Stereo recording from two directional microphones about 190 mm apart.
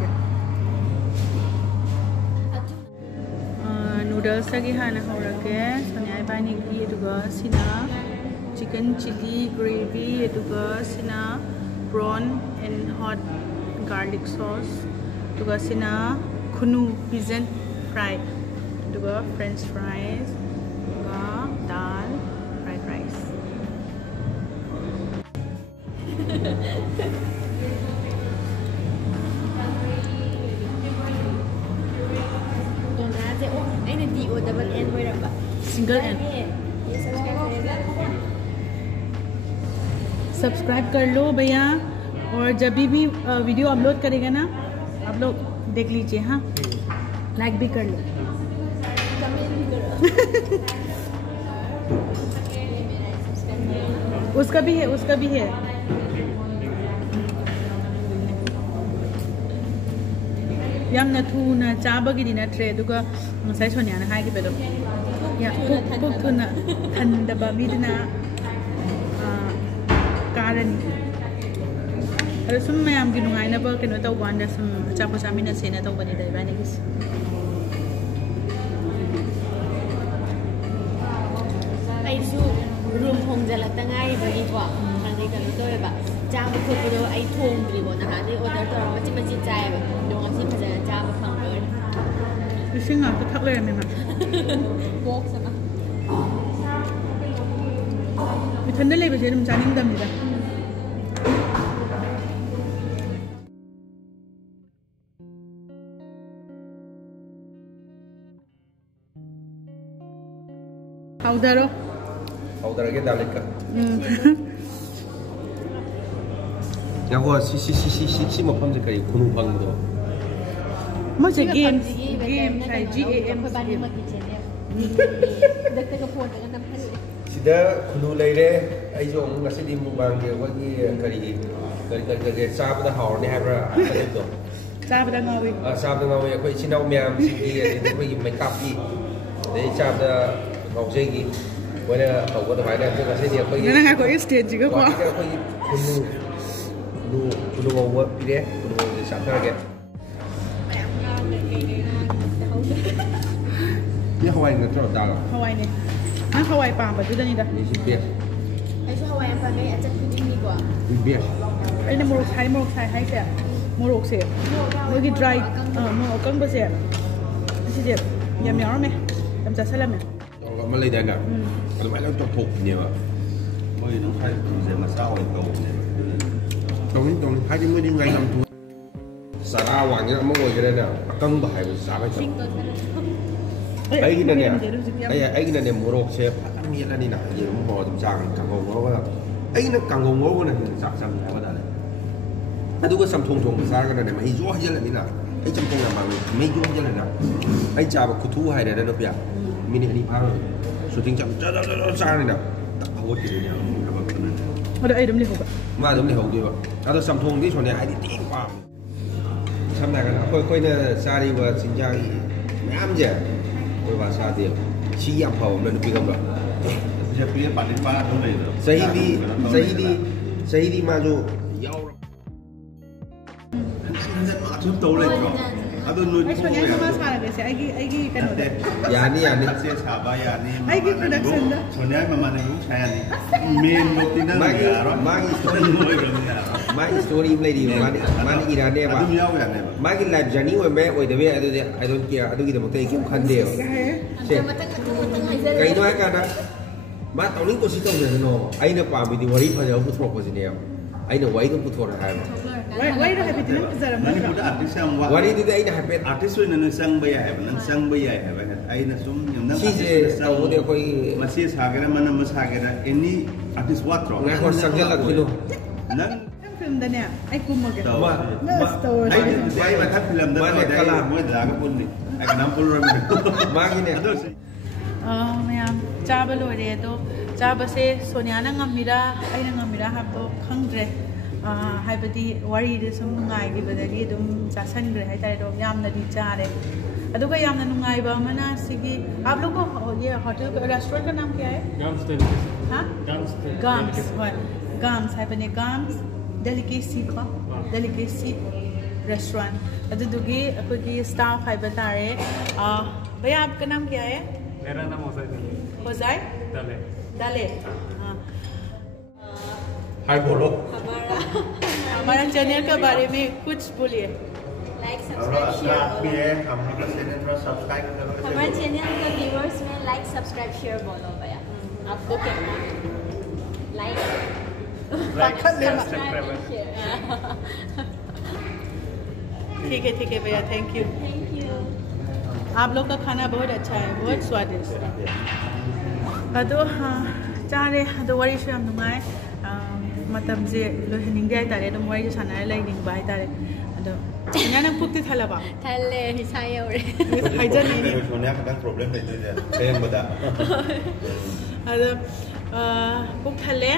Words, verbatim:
Noodles की हाँ हौरगे सोनिया इबानी की सिना chicken chilli gravy Cina prawn and hot garlic sauce सिना खुनु pigeon fry french fries dal fried rice single N subscribe कर लो भैया और जब भी भी वीडियो अपलोड करेगा ना आप लोग देख लीजिए हाँ लाइक भी कर लो उसका भी है उसका भी है यामना थुना चाबगिदि नत्रे दुगा ngसाय सोनियाना हाइगिबेदो या पुक थुना थंदबा मिदना कारनी अरे सुम मैम की नुंगाइनबा केनो तौबांदा सुम चापो चामिना सेना तौबनि दै बानिगिस आइसु room होंजलक्ता ngaibagiko ngai kanu toeba चाब खोपदो आई थोंद्रिबो नहादे ऑर्डर तौर मचि मचि चायबा दो ngasi फजana चाब फंगो इसिंग आपको थक लेरमे मा बॉक्स अमा इथंदे लेबसे दम चानिंग दमनिदा हाउदरो हाउदरगे दालेका याको सी सी सी सी सी सी मफम जे करी खुनु फंगदो मजे game game Sai ji A M बानी मकी चेने दक्ते को फोन तक नम फले सिदा खुनु लेरे आई जो ngasi di mukbang ge wagi kari kari kari kari चाबदा हावरने Habra तो चाबदा ngawi आ चाबदा ngawi अखोय चिनाव म्याम सिगी अखोय मेकअप की दे चाबदा ngawjegi wala tawba da baina to ngasi di अखोय nana ko stage ga ko अखोय खुनु खुनु खुनु ngawwa pire खुनु de satarage ये हवाई ने तो डालो हवाई ने हां हवाई पाम बदु दनी दा ये बेस आई सो हवाई पाम ने अचक खुदिंग नि को बेस आई ने मोरक थाई मोरक थाई हाई से मोरक से मोगी ड्राई अ मोरक कंग बसे असी जे यम यार में यम जा सला में और म ले दाना अदु mai lau tok thok ne ba moi no khai je ma sao ai to ne tong tong hai di moi di ngai nam Sarawaknya mau ngồi đây nào, cân bài của giá phải chăng? Ấy cái này nè, ấy ấy cái này nè mua đồ xe phát miên là đi nào, gì cũng bò tầm sang càng ngầu ngố quá, ấy nó càng ngầu ngố cái này sạc sầm này quá đấy. Cái đó cái sầm thùng thùng ra cái này mà hay gió hay là đi nào, ấy trong công làm mà mấy gió hay là nào, ấy chả bảo thu hay này đây đâu vậy, mini đi phá rồi, số tiền chậm chậm chậm sang này nào, không có tiền nào, ở đây đấm đi hộp ạ, mà đấm đi hộp đi vậy, cái đó sầm thùng đi chỗ này ai đi tìm vào. Hôm nay cái khôi khôi này xa đi và xin chào mấy am gì khôi và xa tiền chi am phẩu lên được không được giờ bây giờ bạn đến ba đâu này rồi xây đi xây đi xây đi mà rồi giàu rồi dân mà chút tàu lên rồi à tôi nuôi tôi nuôi sama sama deh saya lagi lagi kan udah ya nih ya nih saya sabar ya nih lagi production dah soalnya mama nih saya nih main rutin dah ya roh magi story magi story lagi magi magi ira deh pak magi live journey với mẹ với đứa bé itu dia I don't care itu kita mau take kan dia cái nói cái đó mà tao nín có sĩ tông này nó anh nó bảo bị điều gì phải giờ bút thuộc vào gì nè anh nó quay nó bút thuộc là hay Why why dah habis itu zaman mana budak artis yang wah wari itu aina habis artis tu nang sang bayar nang sang bayar habis aina sum yang nang artis tahu dia koi masih sagera mana masih sagera ini artis watro nang kau sagera lagi tu nang film dah ni aku mau ke mas tahu why macam film dah mana kalau mau jaga pun ni aku nampak orang itu magi ni ah macam coba lo dia tu coba se Sonia nang ngamira aina ngamira habo kangre हाइबदी वारी दे सम नुंगाई दी बदली दुम जासन grey है तारे दो यामना दी चारे अदुका यामना नुंगाई बा मना सिगी आप लोग को ये होटल का रेस्टोरेंट का नाम क्या है गाम्स हां गाम्स गाम्स गाम्स है बने गाम्स डेलिकेसी का डेलिकेसी रेस्टोरेंट अदुदुगी अकोगी स्टाफ है बतारे भैया आपका नाम क्या है मेरा नाम होजाई होजाई दाले दाले हां हाय बोलो हमारा हमारा चैनल के बारे में कुछ बोलिए लाइक सब्सक्राइब शेयर हम लोग का चैनल को सब्सक्राइब करो हमारे चैनल के व्यूअर्स में लाइक सब्सक्राइब शेयर बोलो भैया आपको क्या लाइक लाइक सब्सक्राइब शेयर ठीक है ठीक है भैया थैंक यू थैंक यू आप लोग का खाना बहुत अच्छा है बहुत स्वादिष्ट अदो हां चारे अदो वरी से हम नुंगाई मतलब जे लोहिनिंग दे तारे दम वाई साना लाइनिंग बाय तारे अदो न्या नंग पुक्ति थालाबा थाले हिसाय औरे हाइजन नि सोनिया खदं प्रॉब्लम दे दे सेम बदा अदो पुक थाले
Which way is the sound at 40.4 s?
20° left (ahead or behind).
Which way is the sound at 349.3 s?
25° left (ahead or behind).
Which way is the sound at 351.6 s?
30° left (ahead or behind).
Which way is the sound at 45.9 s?
20° left (ahead or behind).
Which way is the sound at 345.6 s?
Centre (ahead or behind).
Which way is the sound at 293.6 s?
20° left (ahead or behind).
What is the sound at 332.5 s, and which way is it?
A woman's voice, 25° left (ahead or behind).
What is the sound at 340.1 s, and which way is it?
A woman's voice, 10° left (ahead or behind).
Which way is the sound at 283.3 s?
15° left (ahead or behind).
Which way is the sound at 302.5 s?
35° left (ahead or behind).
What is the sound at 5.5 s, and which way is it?
A woman's voice, 5° left (ahead or behind).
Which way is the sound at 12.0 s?
Centre (ahead or behind).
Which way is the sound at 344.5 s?
30° left (ahead or behind).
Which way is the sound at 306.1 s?
45° left (ahead or behind).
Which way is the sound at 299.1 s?
20° left (ahead or behind).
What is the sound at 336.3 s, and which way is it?
A woman's voice, 10° left (ahead or behind).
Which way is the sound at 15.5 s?
5° left (ahead or behind).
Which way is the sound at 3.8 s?
5° left (ahead or behind).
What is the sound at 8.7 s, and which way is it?
Speech, 20° left (ahead or behind).